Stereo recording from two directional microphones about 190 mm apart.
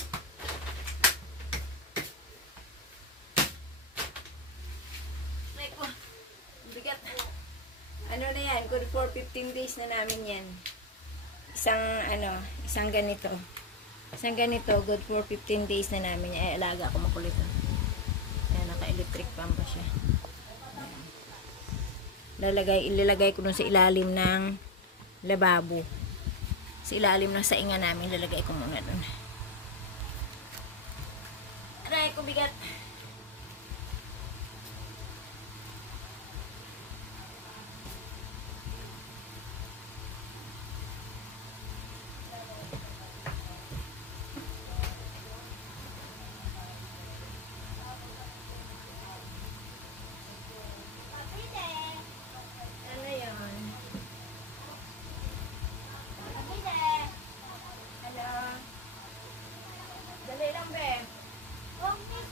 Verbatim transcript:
Ano na yan? Good for fifteen days na namin yan. Isang, ano, isang ganito. Isang ganito, good for fifteen days na namin. Ay, alaga ko makulit. Ayan, naka-electric pump pa siya. Ayan. Lalagay, ilalagay ko dun sa ilalim ng lababo. Sa ilalim ng sainga namin, lalagay ko muna dun. Aray, kubigat.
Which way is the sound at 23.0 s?
55° left (ahead or behind).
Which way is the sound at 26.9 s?
75° left (ahead or behind).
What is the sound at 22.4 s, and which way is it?
Speech, 35° left (ahead or behind).